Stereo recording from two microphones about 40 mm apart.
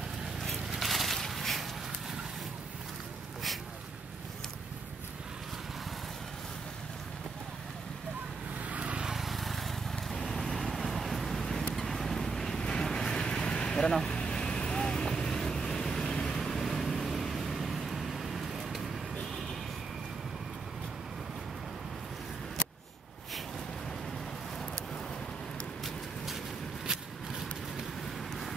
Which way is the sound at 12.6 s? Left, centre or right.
Left.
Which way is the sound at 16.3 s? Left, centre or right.
Centre.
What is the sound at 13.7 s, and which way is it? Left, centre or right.
Speech, centre.